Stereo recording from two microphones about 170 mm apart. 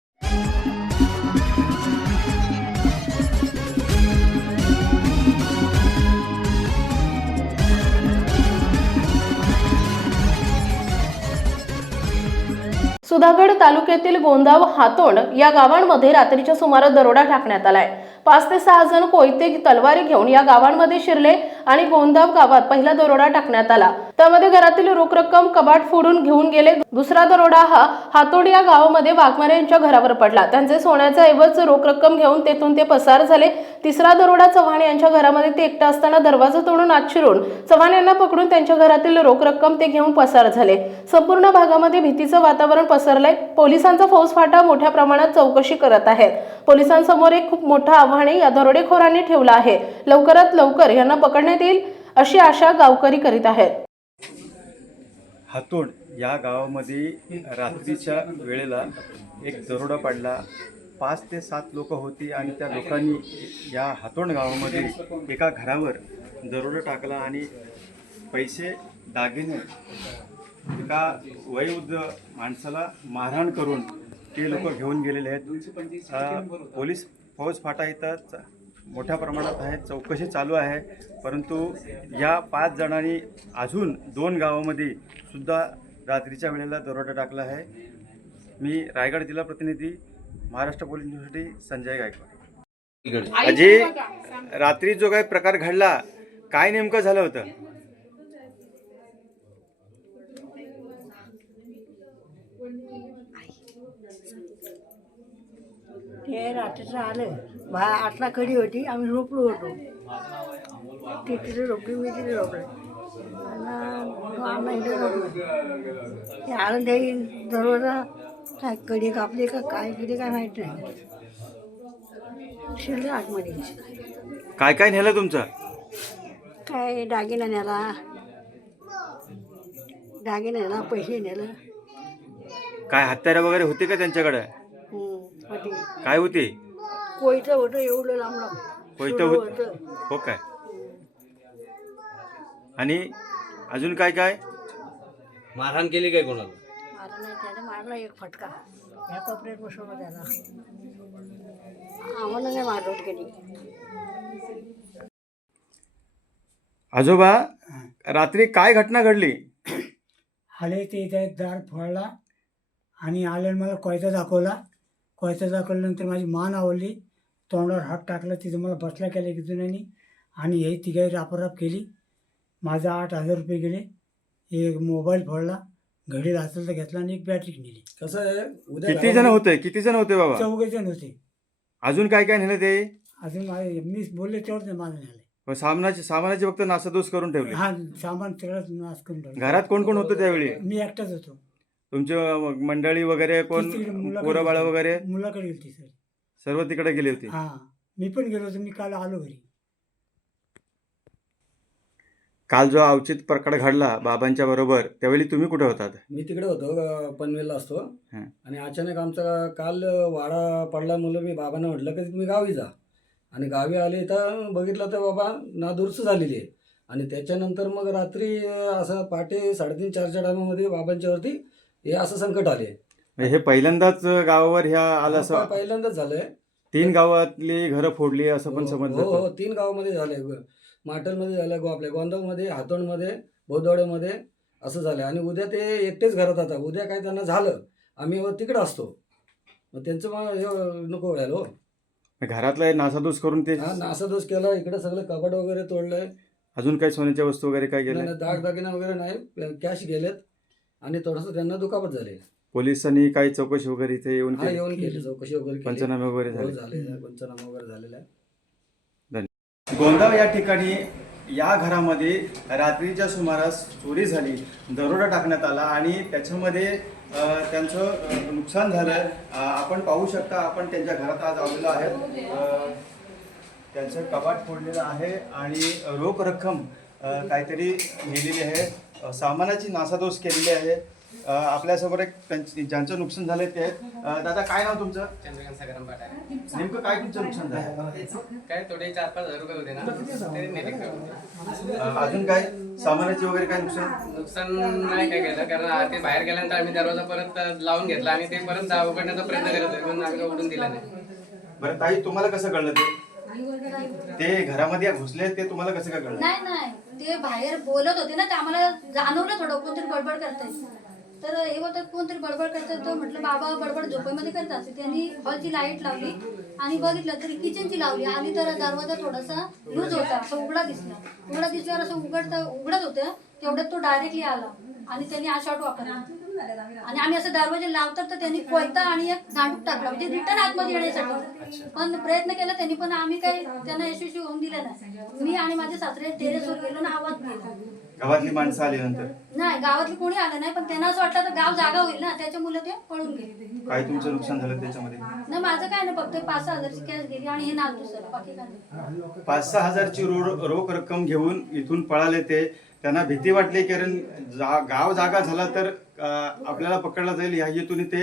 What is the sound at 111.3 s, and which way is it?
A woman's voice, 10° right (ahead or behind).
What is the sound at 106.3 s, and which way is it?
A woman's voice, 10° right (ahead or behind).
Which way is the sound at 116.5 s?
10° right (ahead or behind).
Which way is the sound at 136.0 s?
10° right (ahead or behind).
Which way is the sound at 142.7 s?
10° right (ahead or behind).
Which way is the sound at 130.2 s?
5° right (ahead or behind).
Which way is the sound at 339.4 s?
15° right (ahead or behind).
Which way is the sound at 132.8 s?
10° right (ahead or behind).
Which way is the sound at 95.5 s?
5° right (ahead or behind).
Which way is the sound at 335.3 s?
15° right (ahead or behind).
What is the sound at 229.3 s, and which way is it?
Speech, 15° left (ahead or behind).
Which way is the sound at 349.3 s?
5° left (ahead or behind).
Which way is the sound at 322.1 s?
15° right (ahead or behind).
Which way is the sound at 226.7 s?
20° right (ahead or behind).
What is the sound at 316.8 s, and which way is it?
A woman's voice, 15° right (ahead or behind).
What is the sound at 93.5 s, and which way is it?
A man's voice, 5° right (ahead or behind).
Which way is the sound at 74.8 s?
20° right (ahead or behind).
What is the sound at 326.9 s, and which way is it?
A woman's voice, 15° right (ahead or behind).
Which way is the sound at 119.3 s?
10° right (ahead or behind).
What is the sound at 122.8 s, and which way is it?
A woman's voice, 5° right (ahead or behind).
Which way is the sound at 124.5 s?
5° right (ahead or behind).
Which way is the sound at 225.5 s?
20° left (ahead or behind).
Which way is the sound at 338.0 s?
5° left (ahead or behind).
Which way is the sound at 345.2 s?
15° right (ahead or behind).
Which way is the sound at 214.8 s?
20° left (ahead or behind).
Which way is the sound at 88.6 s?
10° right (ahead or behind).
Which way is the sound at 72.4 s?
40° right (ahead or behind).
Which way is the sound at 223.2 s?
20° right (ahead or behind).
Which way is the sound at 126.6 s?
5° left (ahead or behind).